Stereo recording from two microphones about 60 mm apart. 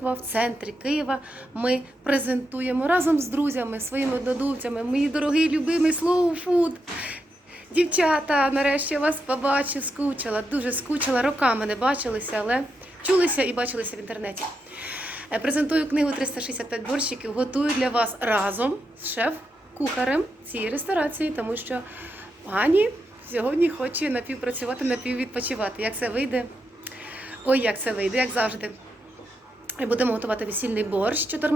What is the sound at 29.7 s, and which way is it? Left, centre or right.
A woman's voice, right.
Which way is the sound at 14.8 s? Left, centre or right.
Right.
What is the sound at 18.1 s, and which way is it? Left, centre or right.
A woman's voice, right.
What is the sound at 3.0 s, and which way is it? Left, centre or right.
A woman's voice, right.